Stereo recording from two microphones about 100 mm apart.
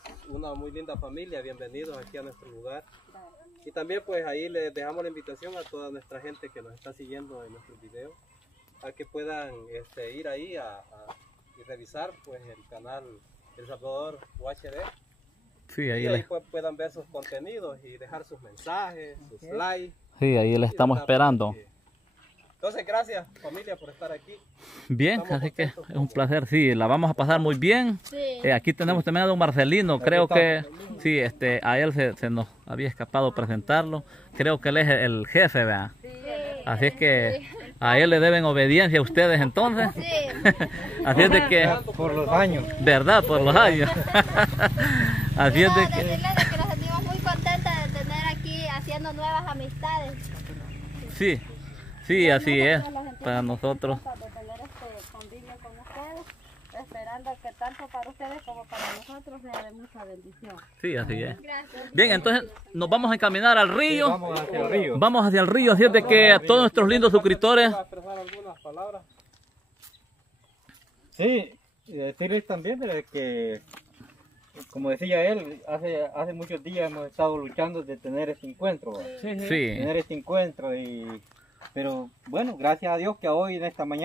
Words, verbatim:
Una muy linda familia, bienvenidos aquí a nuestro lugar. Y también pues ahí les dejamos la invitación a toda nuestra gente que nos está siguiendo en nuestros videos, a que puedan este, ir ahí a, a, y revisar pues el canal El Salvador U H D. Sí, ahí, y ahí le... pues, puedan ver sus contenidos y dejar sus mensajes, sus okay. likes. Sí, ahí les estamos esperando. Entonces, gracias familia por estar aquí. Bien, estamos así que es un placer, sí, la vamos a pasar muy bien. Sí. Eh, aquí tenemos también a don Marcelino, aquí creo que sí, este, a él se, se nos había escapado presentarlo. Creo que él es el jefe, ¿verdad? Sí. Así es que a él le deben obediencia a ustedes entonces. Sí. Así es de que... Por los años. ¿Verdad? Por los años. Así es de que... decirles de que nos sentimos muy contentos de tener aquí haciendo nuevas amistades. Sí. Sí, así es, para nosotros. De tener este convivio con ustedes, esperando que tanto para ustedes como para nosotros sea de mucha bendición. Sí, así es. Gracias. Bien, entonces nos vamos a encaminar al río. Sí, vamos hacia el río. Vamos hacia el río, así es de que a todos nuestros lindos suscriptores. ¿Vas a expresar algunas palabras? Sí, y decirles también de que, como decía él, hace, hace muchos días hemos estado luchando de tener este encuentro. Sí, sí. sí. Tener este encuentro y... Pero bueno, gracias a Dios que hoy en esta mañana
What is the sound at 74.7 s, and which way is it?
Speech, 20° right (ahead or behind).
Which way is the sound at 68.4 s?
25° left (ahead or behind).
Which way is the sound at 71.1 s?
65° right (ahead or behind).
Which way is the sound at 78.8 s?
5° right (ahead or behind).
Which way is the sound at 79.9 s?
25° right (ahead or behind).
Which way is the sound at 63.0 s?
10° left (ahead or behind).